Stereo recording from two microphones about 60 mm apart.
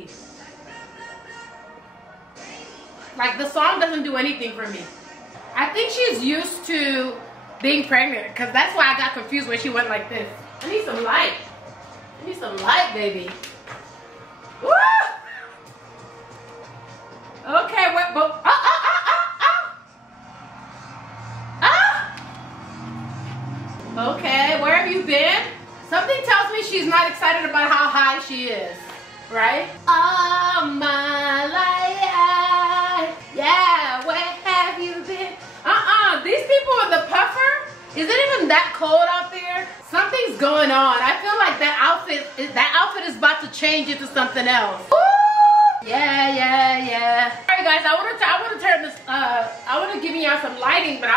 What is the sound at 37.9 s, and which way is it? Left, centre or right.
A woman's voice, centre.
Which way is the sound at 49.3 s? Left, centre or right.
Centre.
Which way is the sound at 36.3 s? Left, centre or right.
Centre.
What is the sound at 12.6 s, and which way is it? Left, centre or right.
A woman's voice, centre.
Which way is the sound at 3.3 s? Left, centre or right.
Centre.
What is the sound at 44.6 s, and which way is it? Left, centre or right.
A woman's voice, centre.